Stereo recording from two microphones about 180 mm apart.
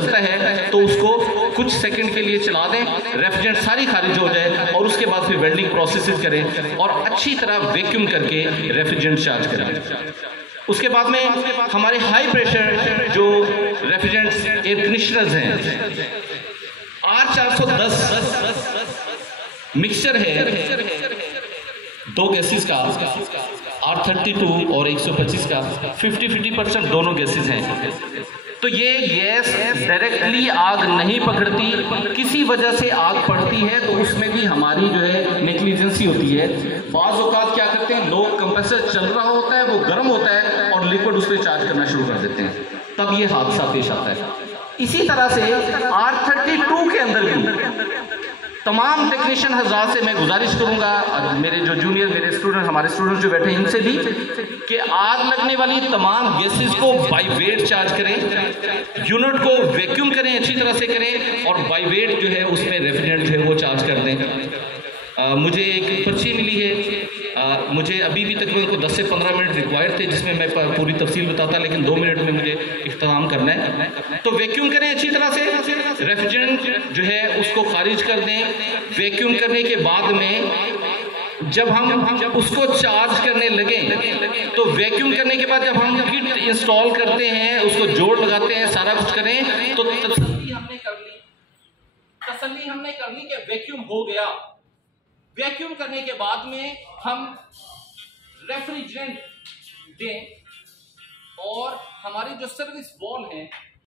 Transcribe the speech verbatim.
है तो उसको कुछ सेकंड के लिए चला दें, रेफ्रिजरेंट सारी खारिज हो जाए और उसके बाद फिर वेल्डिंग प्रोसेस करें और अच्छी तरह वैक्यूम करके रेफ्रिजरेंट चार्ज करें। उसके बाद में हमारे हाई प्रेशर जो रेफ्रिजरेंट एयर कंडीशनर्स हैं, आर चार सौ दस मिक्सचर है दो गैसेस का, आर थर्टी टू और एक सौ पच्चीस का, फिफ्टी फिफ्टी परसेंट दोनों गैसेस हैं। तो ये गैस डायरेक्टली आग नहीं पकड़ती, किसी वजह से आग पड़ती है तो उसमें भी हमारी जो है नेग्लिजेंसी होती है। बाज़ औक़ात क्या करते हैं लोग, कंप्रेसर चल रहा होता है, वो गर्म होता है और लिक्विड उस पर चार्ज करना शुरू कर देते हैं, तब ये हादसा पेश आता है। इसी तरह से आर थर्टी टू के अंदर भी तमाम टेक्नीशियन हज़रात से मैं गुजारिश करूंगा, मेरे जो जूनियर मेरे स्टूडेंट हमारे स्टूडेंट जो बैठे हैं इनसे भी, कि आग लगने वाली तमाम गैसेस को बाई वेट चार्ज करें, यूनिट को वैक्यूम करें, अच्छी तरह से करें और बाई वेट जो है उसमें रेफ्रिजरेंट जो है वो चार्ज कर दें। आ, मुझे एक पर्ची मिली है, आ, मुझे अभी भी तकरीबन को दस से पंद्रह मिनट रिक्वायर्ड थे जिसमें मैं पूरी तफसील बताता, लेकिन दो मिनट में मुझे इख्तिताम करना है। तो वैक्यूम करें अच्छी तरह से, रेफ्रिजरेंट जो है उसको खारिज कर दें। वैक्यूम करने के बाद में जब हम जब उसको चार्ज करने लगे तो वैक्यूम करने के बाद जब हम किट इंस्टॉल करते हैं, उसको जोड़ लगाते हैं, सारा कुछ करें तो तसल्ली हमने कर ली तसल्ली हमने कर ली कि वैक्यूम हो गया। वैक्यूम करने के बाद में हम रेफ्रिजरेंट दें और हमारी जो सर्विस वॉल है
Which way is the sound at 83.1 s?
70° right (ahead or behind).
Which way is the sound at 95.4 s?
5° right (ahead or behind).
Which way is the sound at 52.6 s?
Centre (ahead or behind).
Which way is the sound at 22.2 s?
55° right (ahead or behind).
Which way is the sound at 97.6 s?
35° right (ahead or behind).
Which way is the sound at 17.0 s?
70° right (ahead or behind).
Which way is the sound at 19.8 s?
65° right (ahead or behind).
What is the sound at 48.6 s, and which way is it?
A man's voice, 20° right (ahead or behind).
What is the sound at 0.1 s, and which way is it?
A man's voice, 70° right (ahead or behind).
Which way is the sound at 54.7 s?
25° right (ahead or behind).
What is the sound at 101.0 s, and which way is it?
Music, 35° right (ahead or behind).